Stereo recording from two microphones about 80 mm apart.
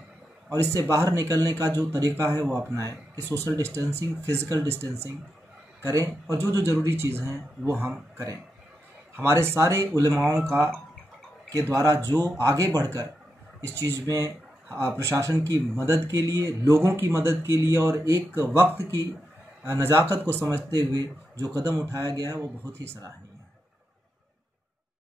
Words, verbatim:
और इससे बाहर निकलने का जो तरीका है वो अपनाएं कि सोशल डिस्टेंसिंग, फिज़िकल डिस्टेंसिंग करें और जो जो ज़रूरी चीज़ हैं वो हम करें। हमारे सारे उलमाओं का के द्वारा जो आगे बढ़कर इस चीज़ में प्रशासन की मदद के लिए, लोगों की मदद के लिए और एक वक्त की नज़ाकत को समझते हुए जो कदम उठाया गया है वो बहुत ही सराहनीय है।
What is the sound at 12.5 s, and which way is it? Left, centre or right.
Speech, right.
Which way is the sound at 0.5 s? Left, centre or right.
Right.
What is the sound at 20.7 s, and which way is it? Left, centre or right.
Speech, right.